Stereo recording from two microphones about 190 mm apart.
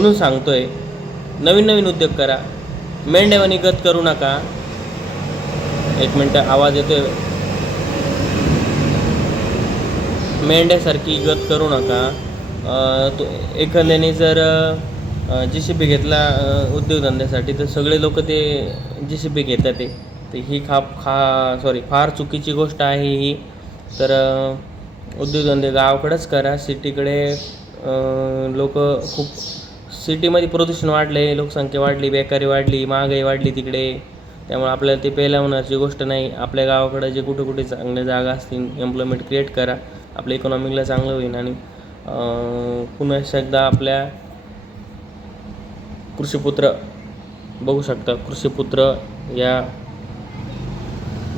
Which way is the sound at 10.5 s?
Centre (ahead or behind).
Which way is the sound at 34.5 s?
Centre (ahead or behind).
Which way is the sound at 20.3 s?
25° right (ahead or behind).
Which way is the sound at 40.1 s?
Centre (ahead or behind).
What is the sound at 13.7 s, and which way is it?
A man's voice, centre (ahead or behind).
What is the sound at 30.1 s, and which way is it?
Speech, centre (ahead or behind).